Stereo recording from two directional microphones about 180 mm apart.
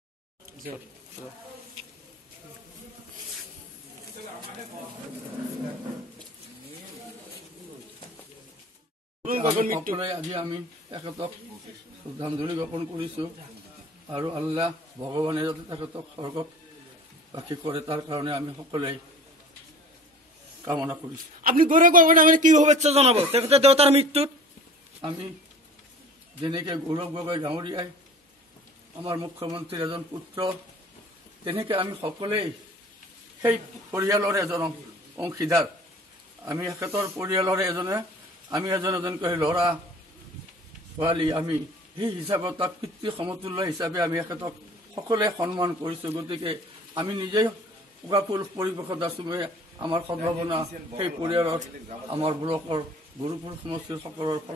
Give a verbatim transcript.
زين আজি আমি তেখেতক শ্ৰদ্ধাঞ্জলি জ্ঞাপন কৰিছোঁ আৰু আল্লাহ ভগৱানে যাতে তেখেতক স্বৰ্গত বাসী কৰে তাৰ কাৰণে আমি সকলোৱে কামনা কৰিছোঁ। আপুনি গৌৰৱ গগৈ কি শুভেচ্ছা জনাব তেখেতৰ দেউতাৰ মৃত্যুত? আমি যেনেকৈ গৌৰৱ গগৈ ডাঙৰীয়াই আমাৰ মুখ্যমন্ত্ৰীৰ এজন পুত্ৰ, তেনেকৈ আমি সকলোৱেই সেই পৰিয়ালৰে এজন অংশীদাৰ। আমি এখেতৰ পৰিয়ালৰে এজনে আমি এজন এজনকৈ ল'ৰা ছোৱালী, আমি সেই হিচাপত তাক পিতৃ সমতুল্য হিচাপে আমি এখেতক সকলোৱে সন্মান কৰিছোঁ। গতিকে আমি নিজেই উগাফুল পৰিৱেশত আছোঁ। আমাৰ সম্ভাৱনা সেই পৰিয়ালত আমাৰ ব্লকৰ গুৰুপুৰ সমষ্টিৰ সকলৰ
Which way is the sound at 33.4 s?
15° right (ahead or behind).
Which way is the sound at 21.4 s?
50° right (ahead or behind).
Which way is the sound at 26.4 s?
25° right (ahead or behind).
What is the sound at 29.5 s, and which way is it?
A man's voice, 30° right (ahead or behind).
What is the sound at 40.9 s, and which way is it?
A man's voice, 30° right (ahead or behind).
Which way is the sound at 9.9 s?
30° right (ahead or behind).